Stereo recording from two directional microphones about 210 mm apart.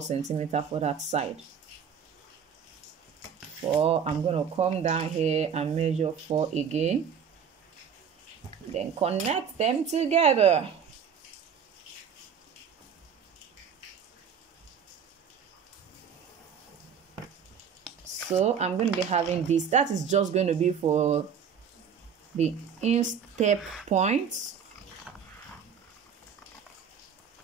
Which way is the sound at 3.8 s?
25° right (ahead or behind).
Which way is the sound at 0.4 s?
30° right (ahead or behind).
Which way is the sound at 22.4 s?
30° right (ahead or behind).